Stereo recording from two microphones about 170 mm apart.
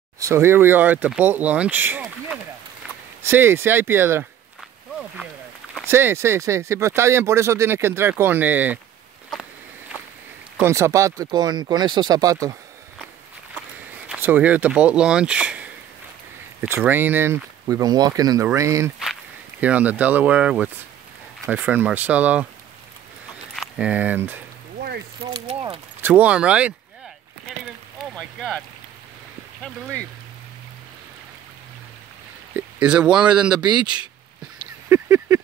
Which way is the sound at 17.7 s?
20° right (ahead or behind).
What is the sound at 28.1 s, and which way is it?
Speech, 5° left (ahead or behind).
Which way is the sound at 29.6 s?
5° left (ahead or behind).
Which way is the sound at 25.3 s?
30° right (ahead or behind).